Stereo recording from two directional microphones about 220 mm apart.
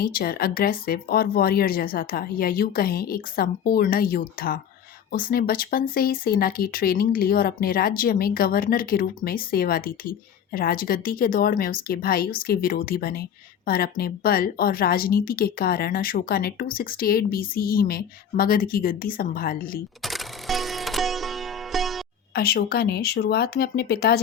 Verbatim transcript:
Nature aggressive और warrior जैसा था, या यूँ कहें एक संपूर्ण योद्धा। उसने बचपन से ही सेना की ट्रेनिंग ली और अपने राज्य में गवर्नर के रूप में सेवा दी थी। राजगद्दी के दौड़ में उसके भाई उसके विरोधी बने, पर अपने बल और राजनीति के कारण अशोका ने दो सौ अड़सठ बीसीई में मगध की गद्दी संभाल ली। अशोका ने शुरुआत में अपने पिता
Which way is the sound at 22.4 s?
45° left (ahead or behind).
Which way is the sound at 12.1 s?
40° left (ahead or behind).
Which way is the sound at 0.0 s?
40° left (ahead or behind).